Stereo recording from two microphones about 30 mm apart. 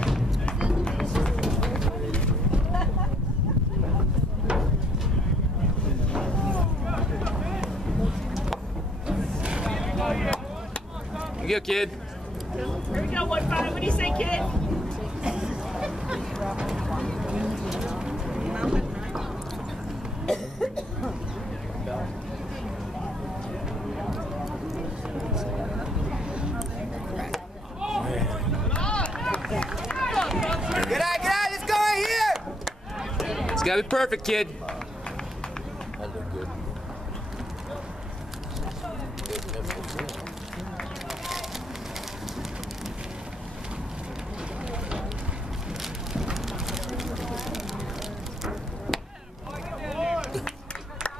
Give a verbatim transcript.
Here you go, kid. Here we go, one five. What do you say, kid? Get out, get out, let's go right here! It's gotta be perfect, kid. That looked good.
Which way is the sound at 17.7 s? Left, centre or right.
Right.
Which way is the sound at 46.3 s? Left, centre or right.
Centre.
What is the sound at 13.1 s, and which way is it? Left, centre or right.
Vehicle, left.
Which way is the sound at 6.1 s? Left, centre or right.
Left.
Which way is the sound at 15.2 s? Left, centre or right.
Right.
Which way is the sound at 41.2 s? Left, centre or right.
Centre.